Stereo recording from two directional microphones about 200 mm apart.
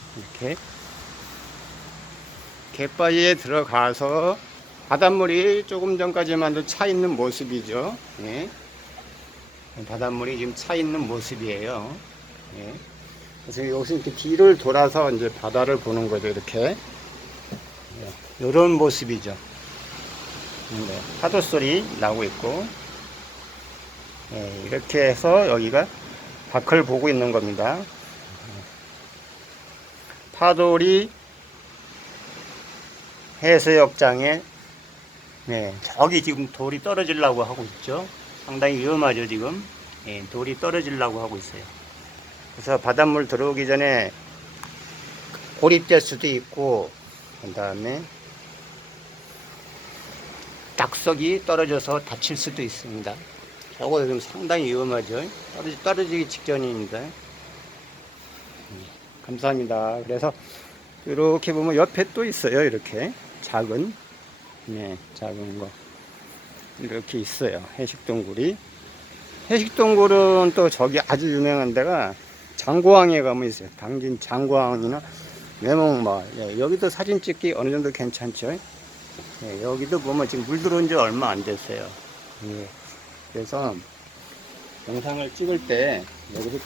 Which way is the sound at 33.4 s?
10° right (ahead or behind).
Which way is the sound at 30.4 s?
10° right (ahead or behind).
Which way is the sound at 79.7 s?
15° right (ahead or behind).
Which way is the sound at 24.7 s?
10° right (ahead or behind).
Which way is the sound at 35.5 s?
15° right (ahead or behind).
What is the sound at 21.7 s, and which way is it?
Speech, centre (ahead or behind).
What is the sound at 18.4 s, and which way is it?
Speech, centre (ahead or behind).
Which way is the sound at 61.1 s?
5° right (ahead or behind).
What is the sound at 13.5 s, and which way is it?
Speech, 15° right (ahead or behind).